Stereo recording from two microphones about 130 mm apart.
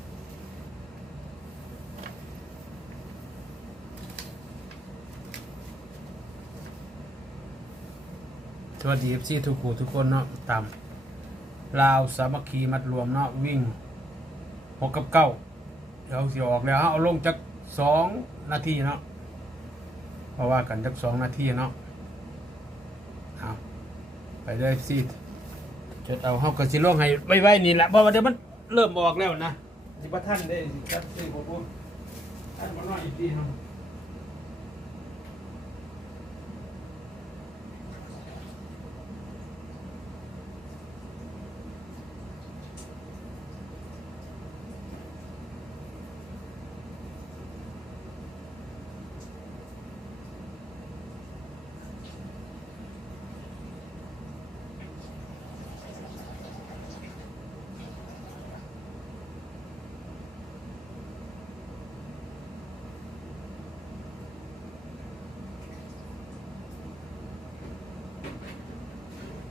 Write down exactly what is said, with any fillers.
สวัสดี เอฟ ซี ทุกผู้ทุกคนเนาะตามลาวสามัคคีมัดรวมเนาะวิ่งหกกับเก้าเดี๋ยวสิออกแล้วเอาลงจากสองนาทีเนาะเพราะว่ากันจากสองนาทีเนาะเอาไปได้ เอฟ ซี จดเอาเฮาก็สิลงให้ไว้ๆนี่แหละเพราะว่าเดี๋ยวมันเริ่มออกแล้วนะสิบ่ทันได้จัดสิบ่บ่ท่านบ่น้อยอีกทีเนาะ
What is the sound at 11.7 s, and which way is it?
Speech, 15° right (ahead or behind).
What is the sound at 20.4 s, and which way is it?
Speech, 15° right (ahead or behind).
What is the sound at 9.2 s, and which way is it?
Speech, 35° right (ahead or behind).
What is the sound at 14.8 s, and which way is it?
Speech, 15° right (ahead or behind).